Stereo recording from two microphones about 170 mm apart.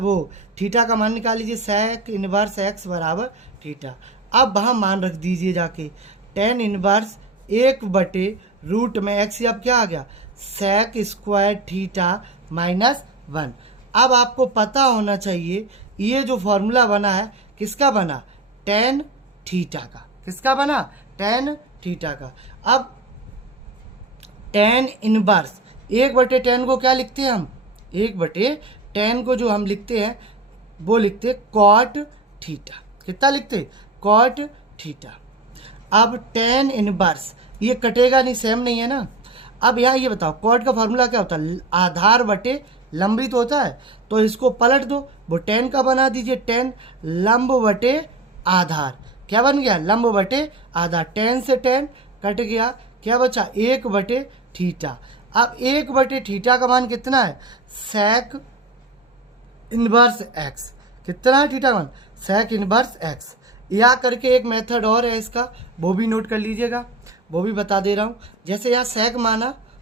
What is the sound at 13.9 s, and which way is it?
Speech, 40° right (ahead or behind).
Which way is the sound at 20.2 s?
10° right (ahead or behind).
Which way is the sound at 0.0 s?
45° right (ahead or behind).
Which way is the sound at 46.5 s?
30° right (ahead or behind).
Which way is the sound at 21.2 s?
20° right (ahead or behind).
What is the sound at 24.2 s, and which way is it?
Speech, 35° right (ahead or behind).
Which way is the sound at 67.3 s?
30° right (ahead or behind).